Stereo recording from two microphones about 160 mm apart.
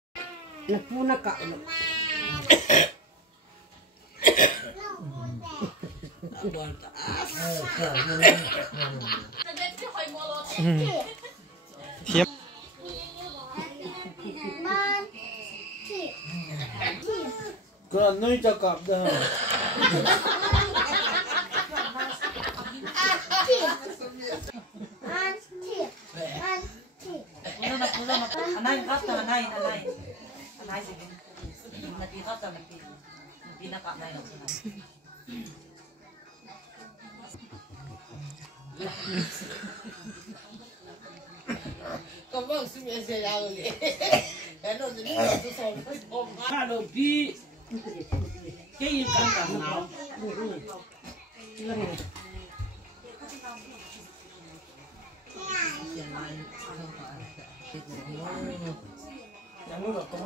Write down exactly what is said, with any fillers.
Nagpunak ka ulo. Siap. Kano'y cakap dah. Anayin kata, anayin, anayin. Anayin sige. Mati kata, mati. Pinaka na yun. Kapag sumiyasayaw ulit. Ano, sumiyasayaw. Ano, P. Kaya yung kanta na. Yan ay. Ano ba?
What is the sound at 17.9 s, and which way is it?
Speech, 55° left (ahead or behind).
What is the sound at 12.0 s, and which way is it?
A man's voice, 5° left (ahead or behind).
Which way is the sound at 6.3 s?
70° left (ahead or behind).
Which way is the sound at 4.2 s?
55° left (ahead or behind).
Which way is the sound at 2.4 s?
50° left (ahead or behind).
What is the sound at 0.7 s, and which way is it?
Speech, 65° right (ahead or behind).